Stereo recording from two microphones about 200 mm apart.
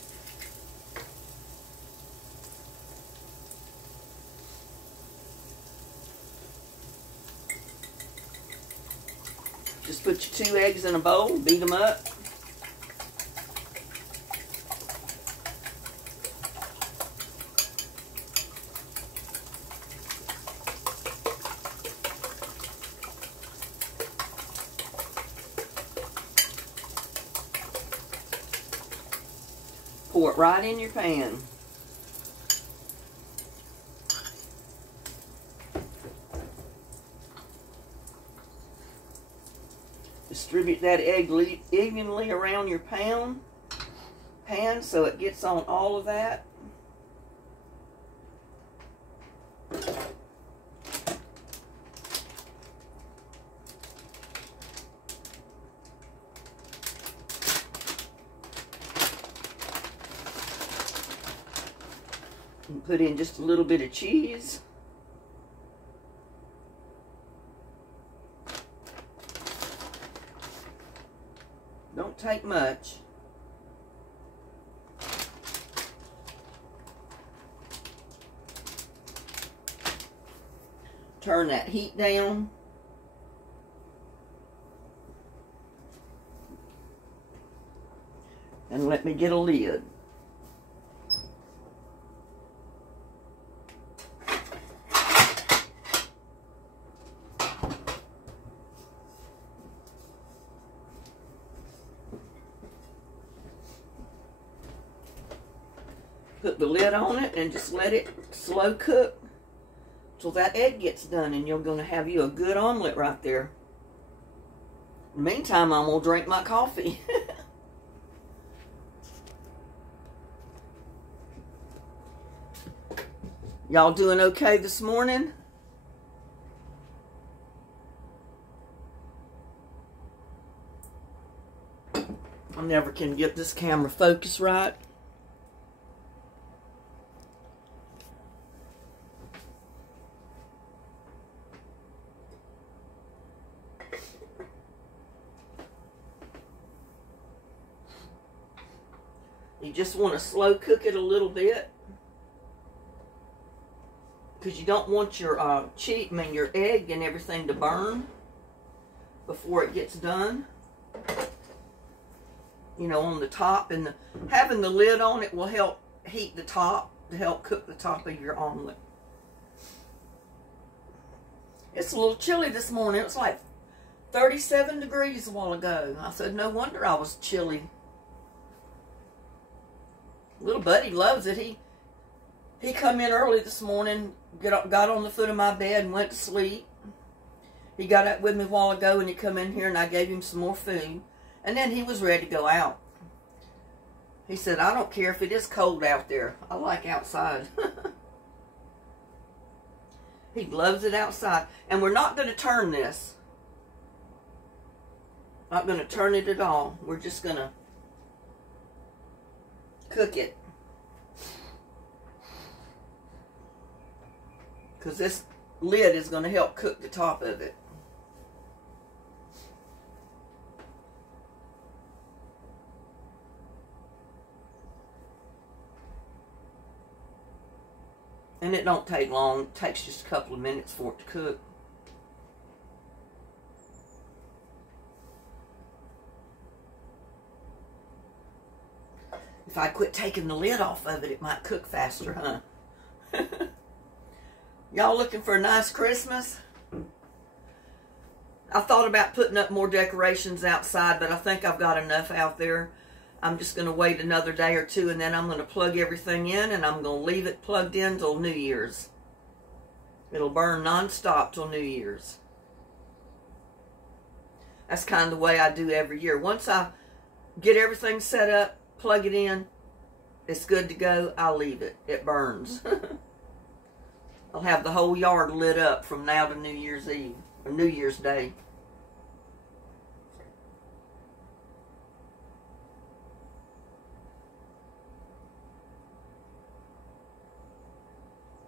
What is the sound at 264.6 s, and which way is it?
Speech, 5° left (ahead or behind).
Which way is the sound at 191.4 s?
15° left (ahead or behind).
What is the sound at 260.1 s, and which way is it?
Speech, 5° left (ahead or behind).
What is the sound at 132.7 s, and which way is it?
Speech, 20° left (ahead or behind).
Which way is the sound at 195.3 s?
15° left (ahead or behind).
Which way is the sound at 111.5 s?
25° left (ahead or behind).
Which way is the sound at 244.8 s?
15° left (ahead or behind).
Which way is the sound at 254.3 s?
5° left (ahead or behind).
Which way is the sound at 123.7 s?
20° left (ahead or behind).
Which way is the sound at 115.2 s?
25° left (ahead or behind).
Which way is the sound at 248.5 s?
10° left (ahead or behind).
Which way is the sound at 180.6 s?
15° left (ahead or behind).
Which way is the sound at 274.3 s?
5° left (ahead or behind).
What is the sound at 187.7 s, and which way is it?
Speech, 15° left (ahead or behind).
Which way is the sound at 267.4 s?
10° left (ahead or behind).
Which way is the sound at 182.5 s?
15° left (ahead or behind).